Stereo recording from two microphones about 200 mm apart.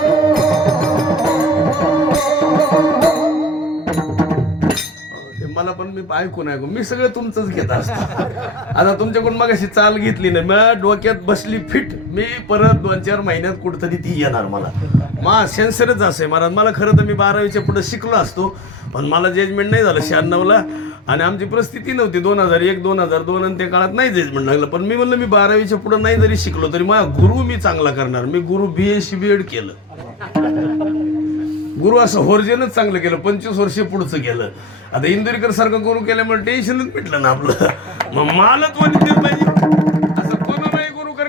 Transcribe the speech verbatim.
मला पण मी ऐकून ऐकू मी सगळं तुमचंच घेत असतो. आता तुमच्याकडून मग अशी चाल घेतली नाही, मग डोक्यात बसली फिट. मी परत दोन चार महिन्यात कुठतरी ती येणार. मला मा सेन्सरच असे महाराज. मला खरं तर मी बारावीच्या पुढे शिकलो असतो, पण मला जजमेंट नाही झालं शहाण्णवला, आणि आमची परिस्थिती नव्हती. दोन हजार एक दोन हजार दोन आणि त्या काळात नाही जजमेंट लागलं. पण मी म्हणलं मी बारावीच्या पुढे नाही जरी शिकलो तरी माझा गुरु मी चांगला करणार. मी गुरु बी एस बी एड केलं. गुरु असं होर्जनच चांगलं केलं. पंचवीस वर्ष पुढचं केलं. आता इंदुरीकर सारखं गुरु केल्यामुळे टेन्शनच मिटलं ना आपलं. मग मालच वनित पाहिजे.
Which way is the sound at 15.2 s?
70° left (ahead or behind).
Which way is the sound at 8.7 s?
70° left (ahead or behind).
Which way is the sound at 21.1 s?
75° left (ahead or behind).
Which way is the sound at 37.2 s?
75° left (ahead or behind).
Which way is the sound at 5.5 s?
80° left.